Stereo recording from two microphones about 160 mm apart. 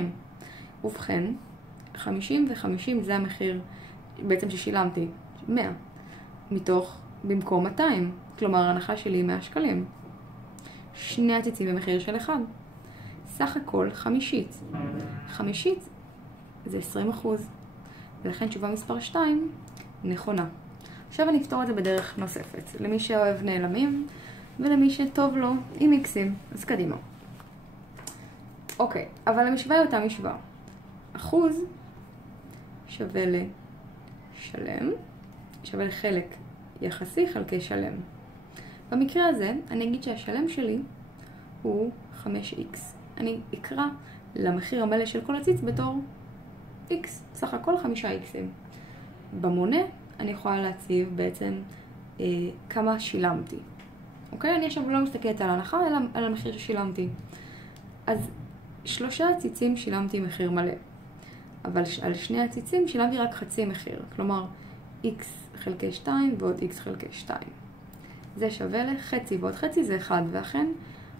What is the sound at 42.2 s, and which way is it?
A woman's voice, 30° right (ahead or behind).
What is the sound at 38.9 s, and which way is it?
A woman's voice, 30° right (ahead or behind).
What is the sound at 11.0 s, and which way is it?
Speech, 30° right (ahead or behind).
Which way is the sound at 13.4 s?
30° right (ahead or behind).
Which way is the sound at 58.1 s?
30° right (ahead or behind).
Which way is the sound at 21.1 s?
20° right (ahead or behind).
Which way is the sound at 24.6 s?
30° right (ahead or behind).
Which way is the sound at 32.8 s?
30° right (ahead or behind).